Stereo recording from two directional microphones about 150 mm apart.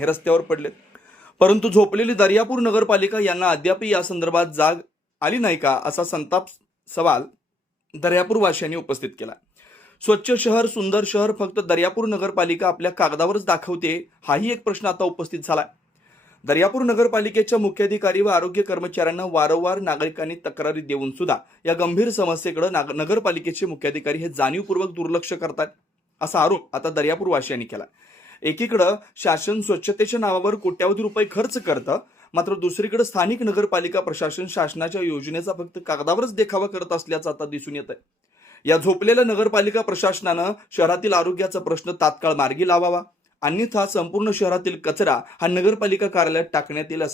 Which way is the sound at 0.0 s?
15° left (ahead or behind).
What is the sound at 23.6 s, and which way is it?
Speech, 15° left (ahead or behind).